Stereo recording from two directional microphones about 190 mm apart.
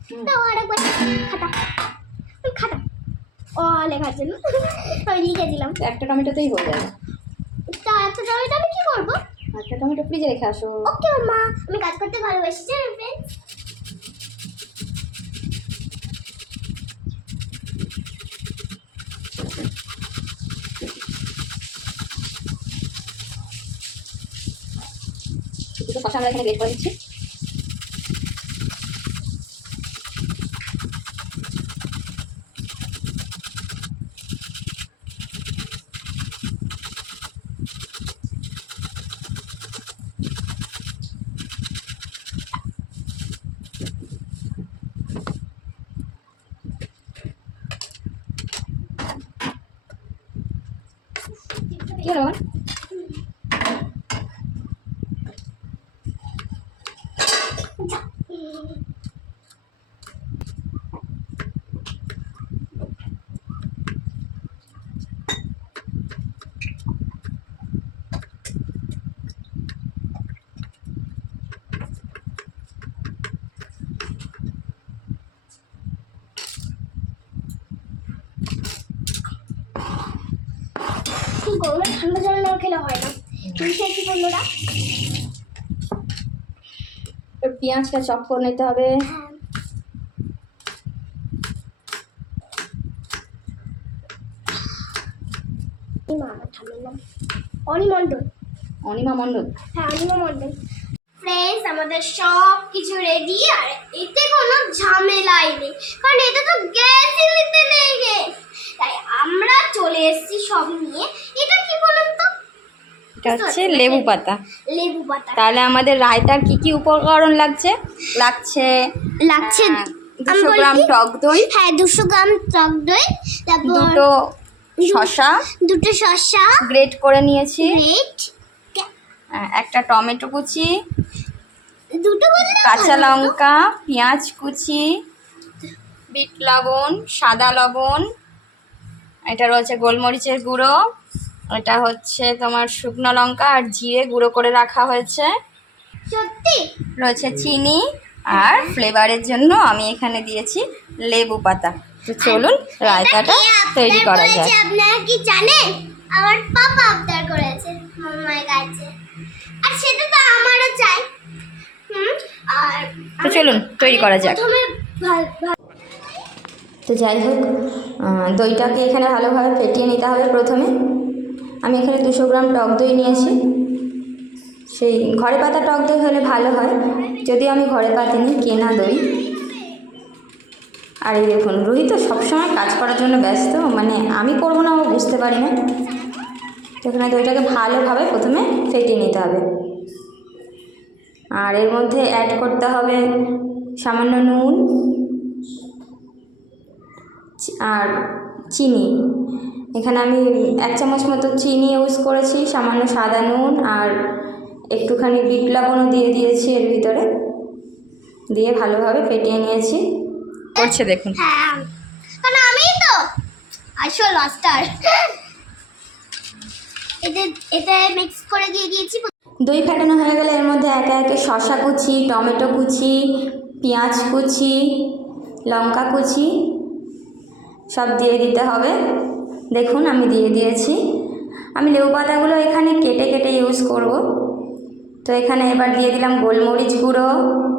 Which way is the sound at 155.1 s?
10° right (ahead or behind).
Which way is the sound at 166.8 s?
25° right (ahead or behind).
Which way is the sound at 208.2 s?
20° right (ahead or behind).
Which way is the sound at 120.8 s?
15° left (ahead or behind).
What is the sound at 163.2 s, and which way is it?
Speech, 10° left (ahead or behind).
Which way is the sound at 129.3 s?
5° left (ahead or behind).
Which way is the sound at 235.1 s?
10° right (ahead or behind).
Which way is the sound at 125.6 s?
60° right (ahead or behind).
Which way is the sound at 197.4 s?
15° right (ahead or behind).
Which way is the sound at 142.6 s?
5° left (ahead or behind).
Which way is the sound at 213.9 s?
5° right (ahead or behind).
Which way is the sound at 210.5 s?
Centre (ahead or behind).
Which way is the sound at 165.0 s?
20° right (ahead or behind).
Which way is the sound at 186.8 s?
15° right (ahead or behind).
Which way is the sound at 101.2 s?
Centre (ahead or behind).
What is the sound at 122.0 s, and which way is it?
A child's voice, 60° right (ahead or behind).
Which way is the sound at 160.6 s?
5° right (ahead or behind).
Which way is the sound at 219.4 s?
25° right (ahead or behind).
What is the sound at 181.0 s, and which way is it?
A woman's voice, 15° right (ahead or behind).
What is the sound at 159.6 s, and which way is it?
A child's voice, 20° right (ahead or behind).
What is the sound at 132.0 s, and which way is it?
A child's voice, 60° right (ahead or behind).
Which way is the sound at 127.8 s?
55° right (ahead or behind).